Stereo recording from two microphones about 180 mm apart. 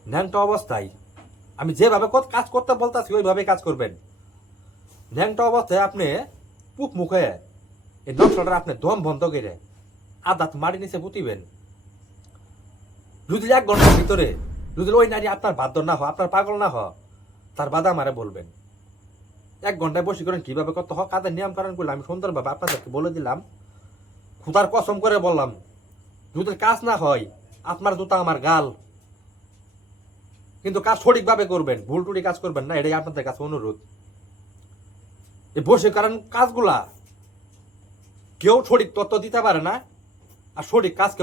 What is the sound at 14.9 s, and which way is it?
Speech, 15° left (ahead or behind).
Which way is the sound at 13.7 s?
Centre (ahead or behind).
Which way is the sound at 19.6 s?
15° left (ahead or behind).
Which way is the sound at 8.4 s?
15° left (ahead or behind).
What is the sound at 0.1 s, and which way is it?
Speech, 15° left (ahead or behind).